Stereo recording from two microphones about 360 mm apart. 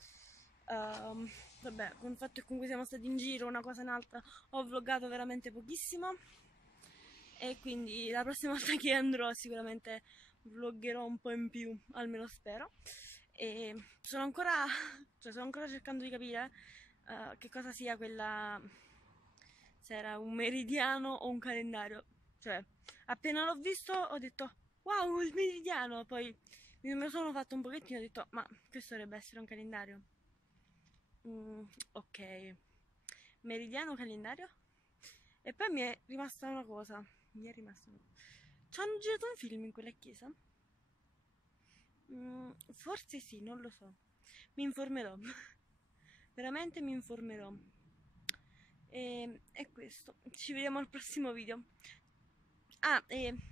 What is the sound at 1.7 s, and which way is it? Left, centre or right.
Speech, centre.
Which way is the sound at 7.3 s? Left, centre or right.
Centre.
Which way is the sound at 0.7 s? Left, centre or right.
Centre.